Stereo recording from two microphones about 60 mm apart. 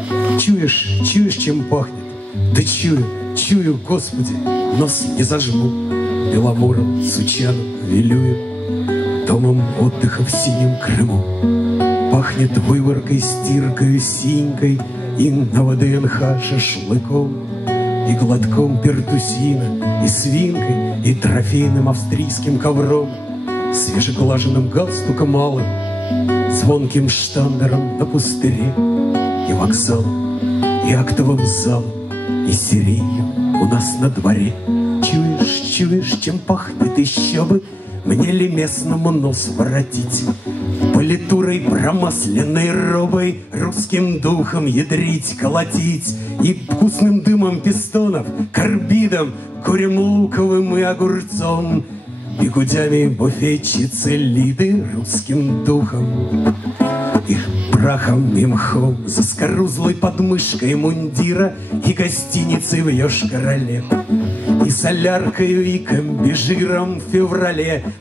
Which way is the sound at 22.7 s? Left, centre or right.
Left.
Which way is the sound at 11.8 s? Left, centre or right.
Left.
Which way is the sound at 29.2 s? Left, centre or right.
Left.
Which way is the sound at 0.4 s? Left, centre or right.
Left.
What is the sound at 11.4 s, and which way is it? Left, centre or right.
Music, left.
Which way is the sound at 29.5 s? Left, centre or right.
Left.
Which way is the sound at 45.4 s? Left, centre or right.
Left.